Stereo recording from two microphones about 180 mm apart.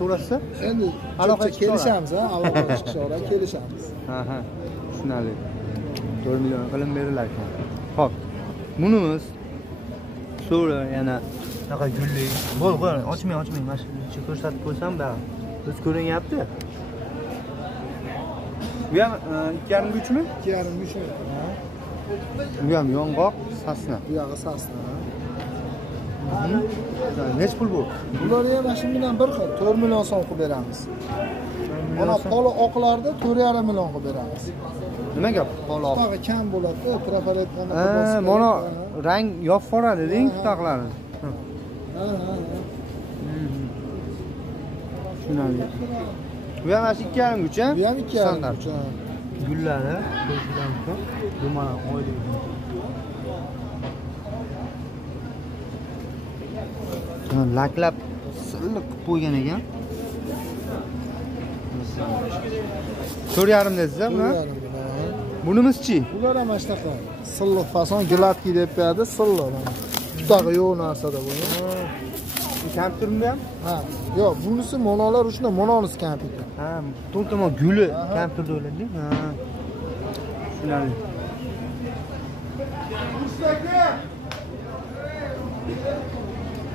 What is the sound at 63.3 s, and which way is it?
Speech, centre (ahead or behind).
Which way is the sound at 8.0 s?
5° right (ahead or behind).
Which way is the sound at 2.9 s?
35° right (ahead or behind).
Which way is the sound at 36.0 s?
50° right (ahead or behind).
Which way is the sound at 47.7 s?
40° right (ahead or behind).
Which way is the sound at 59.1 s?
Centre (ahead or behind).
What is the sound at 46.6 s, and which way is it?
Speech, centre (ahead or behind).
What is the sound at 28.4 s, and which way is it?
A man's voice, 35° right (ahead or behind).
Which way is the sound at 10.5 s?
Centre (ahead or behind).